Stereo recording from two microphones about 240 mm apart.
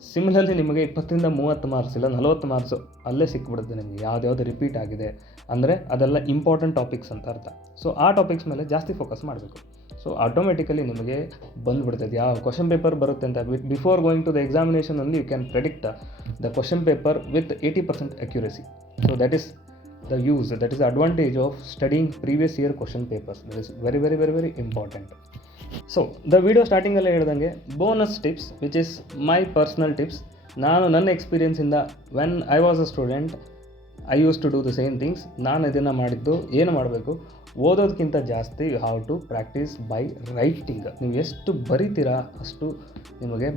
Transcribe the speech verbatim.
ಸಿಮ್ಲಲ್ಲಿ ನಿಮಗೆ ಇಪ್ಪತ್ತರಿಂದ ಮೂವತ್ತು ಮಾರ್ಕ್ಸ್ ಇಲ್ಲ ನಲವತ್ತು ಮಾರ್ಕ್ಸು ಅಲ್ಲೇ ಸಿಕ್ಬಿಡುತ್ತೆ ನಿಮಗೆ, ಯಾವುದ್ಯಾವುದು ರಿಪೀಟ್ ಆಗಿದೆ ಅಂದರೆ ಅದೆಲ್ಲ ಇಂಪಾರ್ಟೆಂಟ್ ಟಾಪಿಕ್ಸ್ ಅಂತ ಅರ್ಥ. ಸೊ ಆ ಟಾಪಿಕ್ಸ್ ಮೇಲೆ ಜಾಸ್ತಿ ಫೋಕಸ್ ಮಾಡಬೇಕು. ಸೊ ಆಟೋಮೆಟಿಕಲಿ ನಿಮಗೆ ಬಂದುಬಿಡ್ತದೆ ಯಾವ ಕ್ವಶನ್ ಪೇಪರ್ ಬರುತ್ತೆ ಅಂತ. Before going to the ಎಕ್ಸಾಮಿನೇಷನಲ್ಲಿ you can predict the question paper with eighty percent accuracy. So that is the use, that is the advantage of studying previous year question papers. That is very very very very important. So the video starting alle ಹೇಳಿದಂಗೆ bonus tips which is my personal tips. ನಾನು ನನ್ನ experience ಇಂದ when I was a student I used to do the same things. ನಾನು ಇದನ್ನು ಮಾಡಿದ್ದು ಏನು ಮಾಡಬೇಕು, ಓದೋದಕ್ಕಿಂತ ಜಾಸ್ತಿ you have to practice by writing. ನೀವು ಎಷ್ಟು ಬರಿತೀರಾ ಅಷ್ಟು ನಿಮಗೆ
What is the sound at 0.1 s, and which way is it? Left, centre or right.
A man's voice, centre.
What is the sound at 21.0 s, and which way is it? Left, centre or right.
Speech, centre.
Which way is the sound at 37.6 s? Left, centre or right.
Centre.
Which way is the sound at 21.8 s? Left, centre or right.
Centre.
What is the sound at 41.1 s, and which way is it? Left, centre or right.
Speech, left.